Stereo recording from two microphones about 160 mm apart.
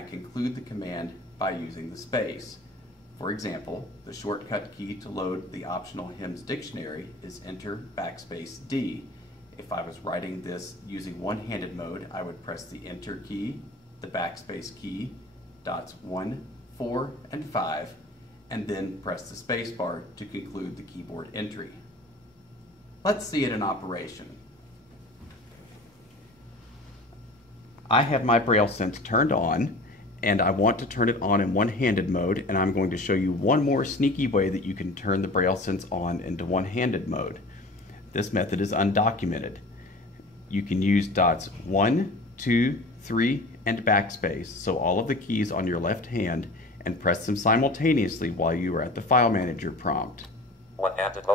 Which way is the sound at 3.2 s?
25° left (ahead or behind).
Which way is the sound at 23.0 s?
20° left (ahead or behind).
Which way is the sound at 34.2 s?
50° left (ahead or behind).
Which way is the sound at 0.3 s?
25° left (ahead or behind).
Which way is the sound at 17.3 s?
25° left (ahead or behind).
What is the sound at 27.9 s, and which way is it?
Speech, 40° left (ahead or behind).